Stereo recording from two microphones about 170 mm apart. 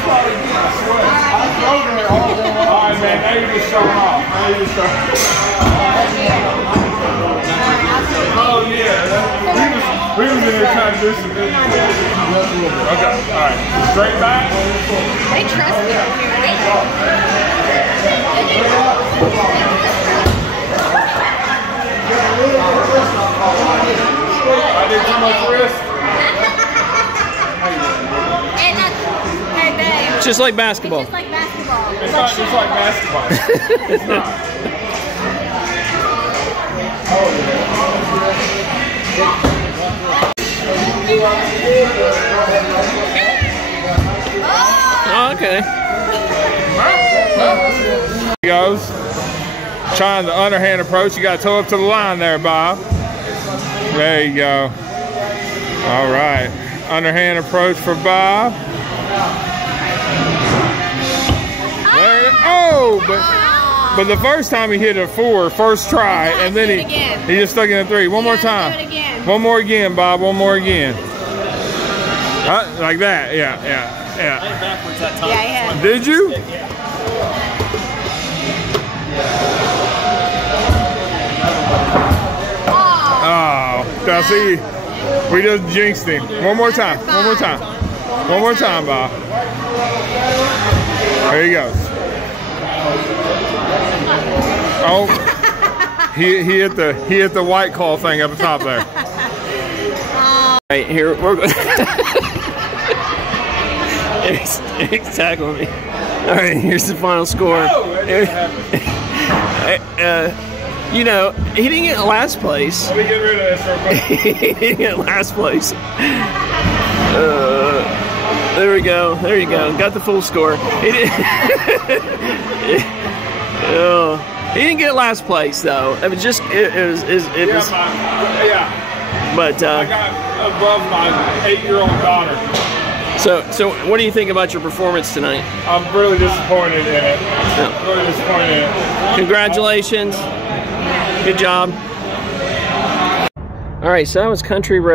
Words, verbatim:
Alright, man, now you're just showing off. Now you're just showing off. Oh, yeah. We was, we was in there trying to do some good. Okay, alright. Straight back. They trust me. I did too much wrist. It's just like basketball. It's just like basketball. It's not just like basketball. It's not. Oh, okay. He goes. Trying the underhand approach. You got to toe up to the line there, Bob. There you go. All right. Underhand approach for Bob. There, oh, but but the first time he hit a four, first try, and then he he just stuck in a three. One more time. One more again, Bob. One more again. Huh? Like that. Yeah, yeah, yeah. I went backwards that time. Yeah, yeah. Did you? Oh, now see, we just jinxed him. One more time. One more time. One more time, Bob. There he goes. Oh, he he hit the he hit the white claw thing up the top there. Right here, we're going. Eric's, Eric's tackling me. All right, here's the final score. Oh, uh, you know, he didn't get last place. Let me get rid of this real quick. He didn't get last place. Uh, there we go. There you go. Got the full score. He didn't. Oh, he didn't get last place though. It was just it, it was it, it yeah, was. My, yeah. But uh, I got above my eight-year-old daughter. So, so what do you think about your performance tonight? I'm really disappointed in it. Yeah. Really disappointed in it. Congratulations. Good job. All right, so that was Country Road.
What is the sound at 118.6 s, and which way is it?
Speech, 10° left (ahead or behind).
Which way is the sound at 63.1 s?
45° left (ahead or behind).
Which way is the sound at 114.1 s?
20° left (ahead or behind).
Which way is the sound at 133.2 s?
Centre (ahead or behind).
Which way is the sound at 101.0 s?
10° right (ahead or behind).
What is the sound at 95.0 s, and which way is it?
Snicker, 55° left (ahead or behind).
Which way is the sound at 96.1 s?
10° left (ahead or behind).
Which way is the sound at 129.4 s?
10° left (ahead or behind).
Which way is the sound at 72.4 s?
15° left (ahead or behind).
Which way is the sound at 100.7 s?
Centre (ahead or behind).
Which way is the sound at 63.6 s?
50° left (ahead or behind).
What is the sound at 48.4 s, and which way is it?
Speech, centre (ahead or behind).